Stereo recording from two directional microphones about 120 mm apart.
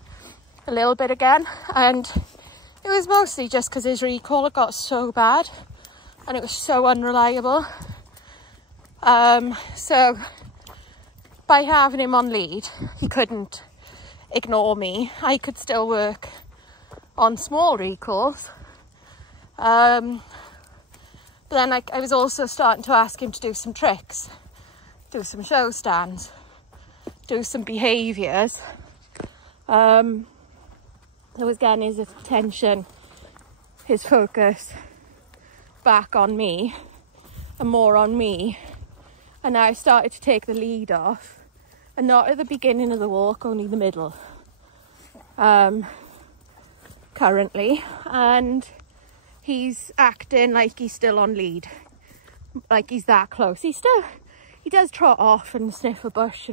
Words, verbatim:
a little bit again, and it was mostly just because his recall got so bad and it was so unreliable. Um, so by having him on lead, he couldn't ignore me. I could still work on small recalls. Um, but then I, I was also starting to ask him to do some tricks, do some show stands, do some behaviours. Um, I was getting his attention, his focus back on me and more on me. And now I started to take the lead off, and not at the beginning of the walk, only the middle, um, currently. And he's acting like he's still on lead, like he's that close. He still, he does trot off and sniff a bush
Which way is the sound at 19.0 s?
40° left (ahead or behind).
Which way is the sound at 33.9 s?
90° right.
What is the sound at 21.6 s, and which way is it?
Speech, 45° left (ahead or behind).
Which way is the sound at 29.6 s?
60° right (ahead or behind).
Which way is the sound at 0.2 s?
35° left (ahead or behind).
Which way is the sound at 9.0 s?
45° left (ahead or behind).